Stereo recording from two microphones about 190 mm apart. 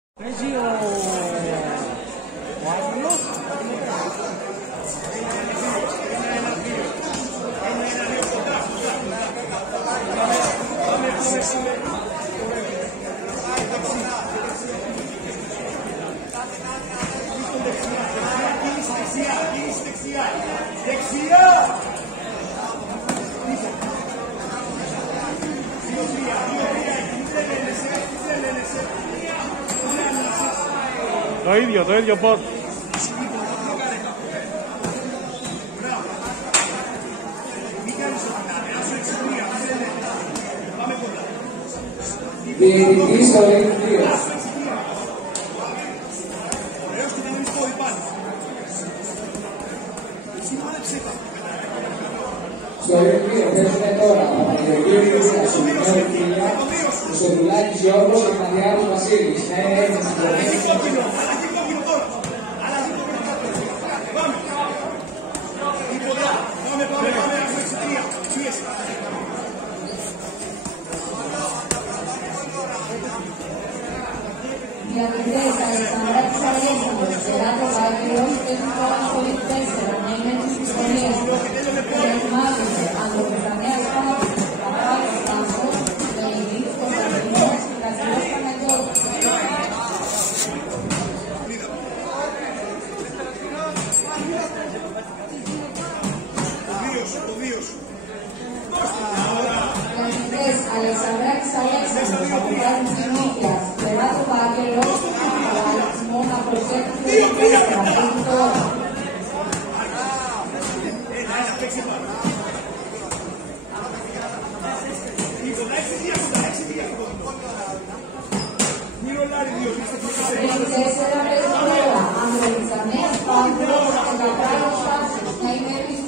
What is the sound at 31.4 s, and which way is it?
A man's voice, 55° right (ahead or behind).